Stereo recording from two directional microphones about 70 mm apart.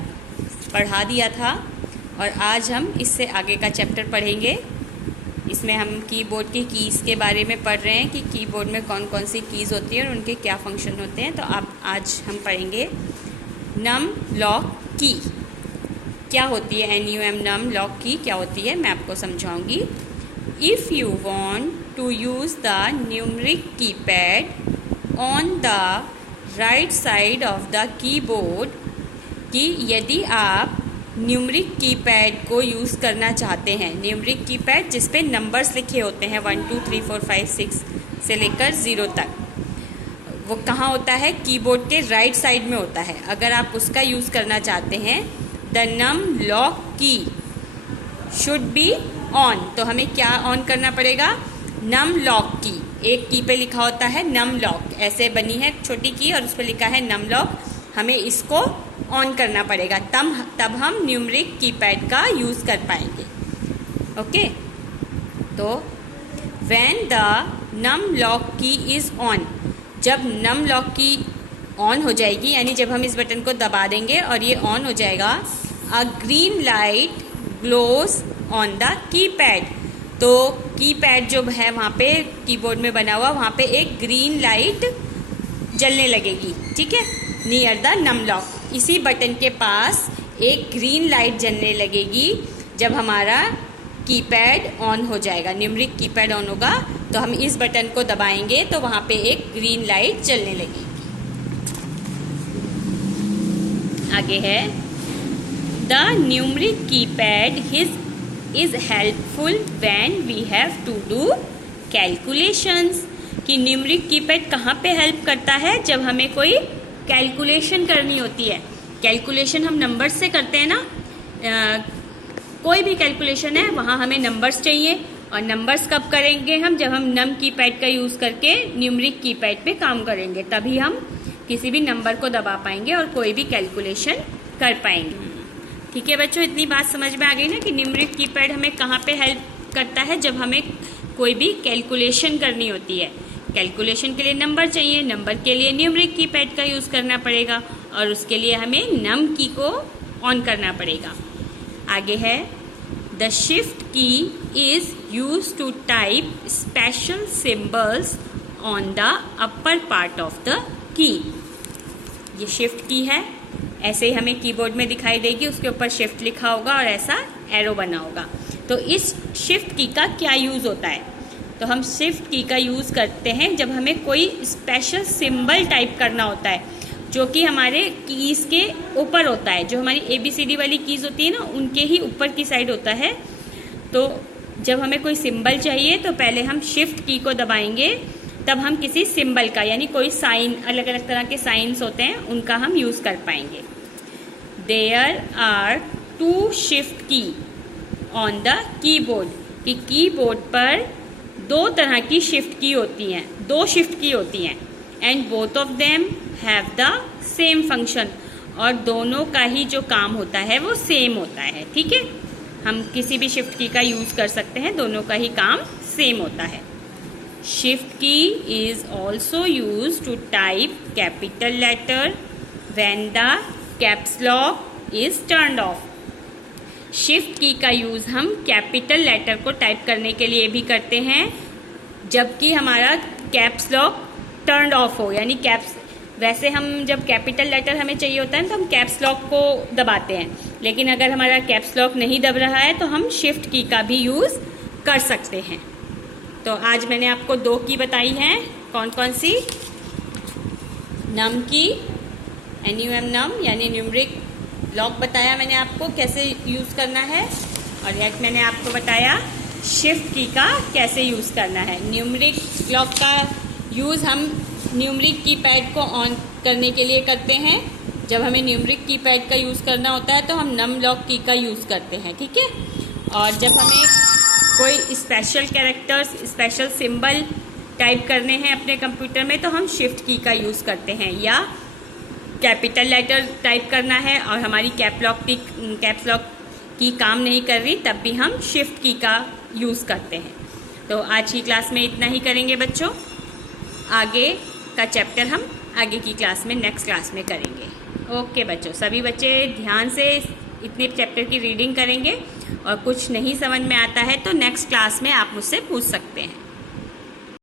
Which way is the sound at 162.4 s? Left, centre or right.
Right.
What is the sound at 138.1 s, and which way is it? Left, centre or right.
A woman's voice, centre.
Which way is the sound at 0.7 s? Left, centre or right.
Right.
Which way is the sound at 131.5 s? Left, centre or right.
Centre.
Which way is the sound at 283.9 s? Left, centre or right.
Right.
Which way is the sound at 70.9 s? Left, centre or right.
Right.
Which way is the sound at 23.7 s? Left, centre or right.
Right.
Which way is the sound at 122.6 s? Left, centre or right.
Right.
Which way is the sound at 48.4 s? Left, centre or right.
Right.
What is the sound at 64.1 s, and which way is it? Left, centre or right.
A woman's voice, right.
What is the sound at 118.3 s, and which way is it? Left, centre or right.
A woman's voice, right.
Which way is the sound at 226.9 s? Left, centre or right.
Right.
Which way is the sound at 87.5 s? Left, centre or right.
Right.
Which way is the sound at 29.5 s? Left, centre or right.
Right.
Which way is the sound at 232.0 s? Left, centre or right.
Right.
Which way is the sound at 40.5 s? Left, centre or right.
Right.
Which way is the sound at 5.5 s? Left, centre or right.
Right.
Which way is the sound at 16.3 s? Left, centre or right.
Right.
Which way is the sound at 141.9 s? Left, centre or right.
Right.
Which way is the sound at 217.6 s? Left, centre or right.
Centre.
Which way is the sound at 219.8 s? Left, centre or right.
Centre.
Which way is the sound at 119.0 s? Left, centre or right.
Right.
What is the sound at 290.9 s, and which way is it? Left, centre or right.
A woman's voice, centre.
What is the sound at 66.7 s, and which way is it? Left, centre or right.
A woman's voice, right.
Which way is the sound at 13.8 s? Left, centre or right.
Right.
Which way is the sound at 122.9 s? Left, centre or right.
Centre.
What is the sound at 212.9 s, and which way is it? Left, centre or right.
A woman's voice, centre.